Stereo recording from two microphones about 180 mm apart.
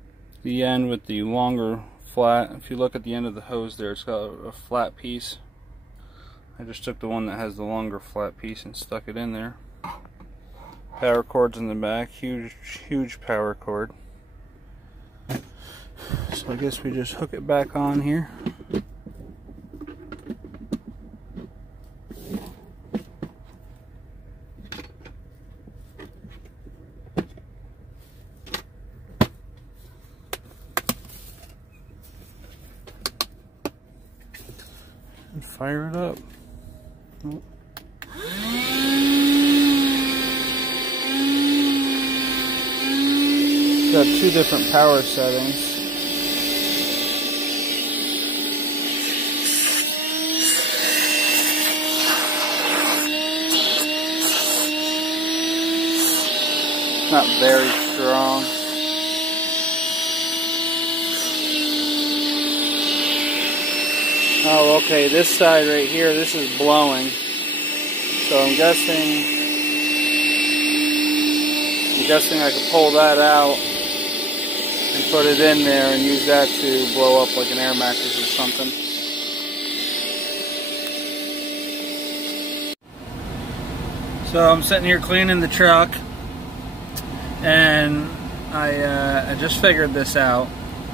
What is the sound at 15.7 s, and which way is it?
Speech, 20° right (ahead or behind).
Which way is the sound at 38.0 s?
20° right (ahead or behind).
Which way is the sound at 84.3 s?
10° right (ahead or behind).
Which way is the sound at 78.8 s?
25° left (ahead or behind).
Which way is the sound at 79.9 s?
50° left (ahead or behind).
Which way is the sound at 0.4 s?
10° right (ahead or behind).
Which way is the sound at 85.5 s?
30° right (ahead or behind).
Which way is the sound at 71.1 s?
25° right (ahead or behind).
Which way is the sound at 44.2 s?
45° right (ahead or behind).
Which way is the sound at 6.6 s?
5° right (ahead or behind).